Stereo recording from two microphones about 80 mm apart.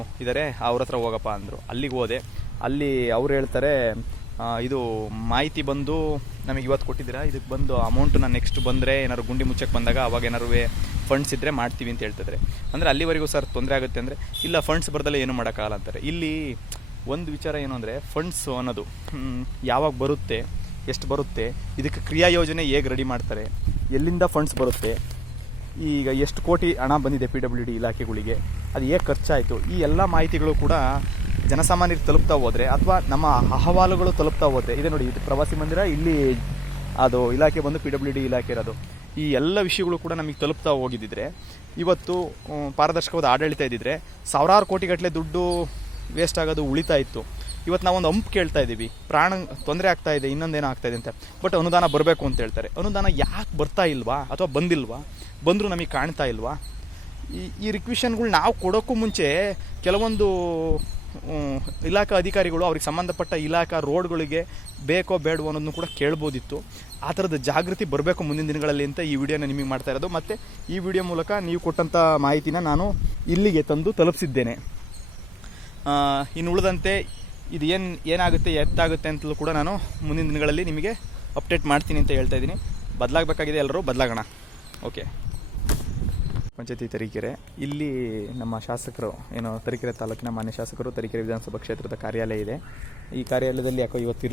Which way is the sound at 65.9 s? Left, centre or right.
Centre.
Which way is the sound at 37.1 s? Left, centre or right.
Left.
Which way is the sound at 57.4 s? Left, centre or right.
Left.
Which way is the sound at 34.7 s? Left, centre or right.
Left.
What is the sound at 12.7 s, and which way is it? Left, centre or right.
A man's voice, centre.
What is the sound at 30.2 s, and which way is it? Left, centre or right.
Speech, centre.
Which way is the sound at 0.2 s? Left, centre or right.
Left.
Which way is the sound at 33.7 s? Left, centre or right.
Left.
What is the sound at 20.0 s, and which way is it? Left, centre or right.
A man's voice, centre.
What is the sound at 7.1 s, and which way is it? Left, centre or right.
Speech, centre.